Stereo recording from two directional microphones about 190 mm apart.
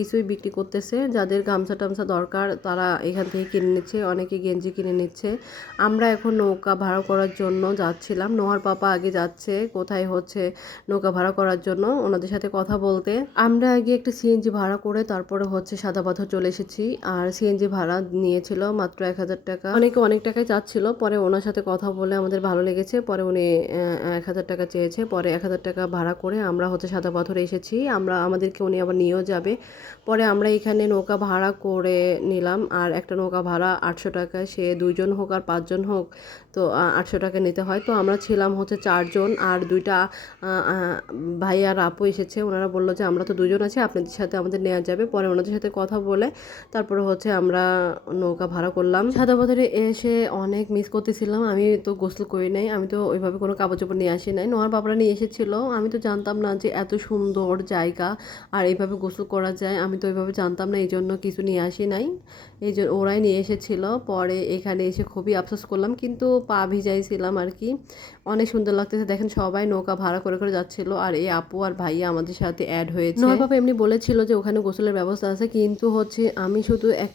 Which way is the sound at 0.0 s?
20° left (ahead or behind).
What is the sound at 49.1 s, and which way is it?
Speech, 30° left (ahead or behind).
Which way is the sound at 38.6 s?
20° left (ahead or behind).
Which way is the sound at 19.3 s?
20° left (ahead or behind).